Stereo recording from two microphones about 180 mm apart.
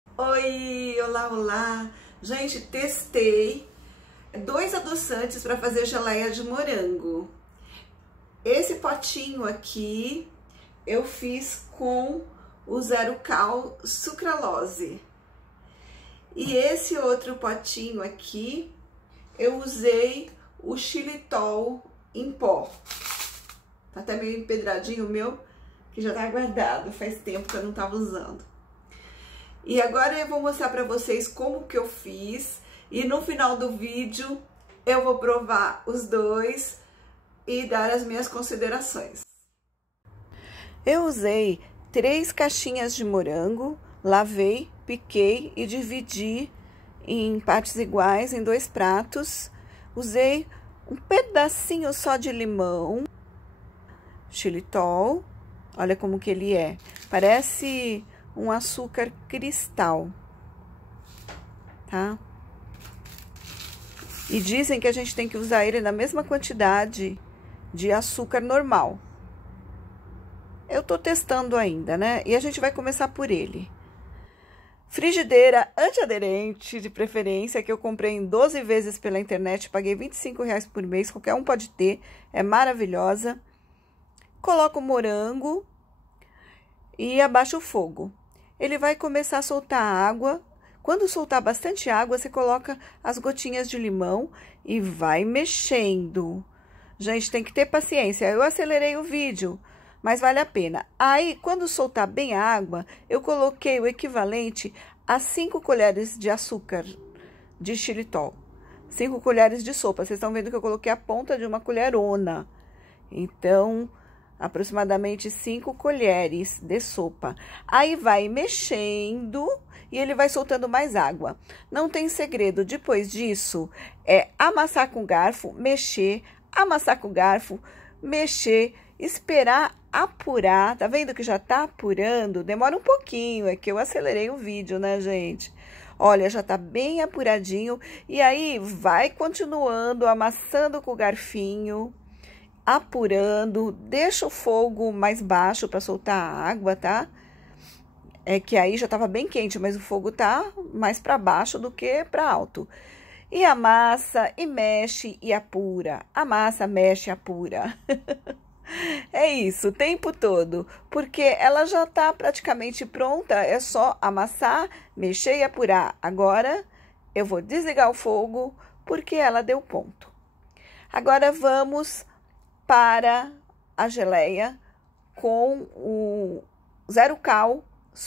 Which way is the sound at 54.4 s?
Centre (ahead or behind).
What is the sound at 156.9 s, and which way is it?
Speech, 5° left (ahead or behind).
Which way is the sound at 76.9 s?
10° right (ahead or behind).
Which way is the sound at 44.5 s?
Centre (ahead or behind).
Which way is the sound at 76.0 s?
10° right (ahead or behind).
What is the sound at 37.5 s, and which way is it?
Speech, 10° right (ahead or behind).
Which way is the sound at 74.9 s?
Centre (ahead or behind).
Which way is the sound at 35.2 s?
5° right (ahead or behind).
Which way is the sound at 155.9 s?
10° right (ahead or behind).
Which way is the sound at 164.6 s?
10° right (ahead or behind).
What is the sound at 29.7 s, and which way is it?
Speech, 10° right (ahead or behind).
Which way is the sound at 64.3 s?
5° left (ahead or behind).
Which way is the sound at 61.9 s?
5° left (ahead or behind).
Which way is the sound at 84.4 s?
Centre (ahead or behind).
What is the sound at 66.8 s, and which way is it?
Speech, 5° left (ahead or behind).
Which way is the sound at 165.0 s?
5° left (ahead or behind).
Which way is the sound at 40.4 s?
Centre (ahead or behind).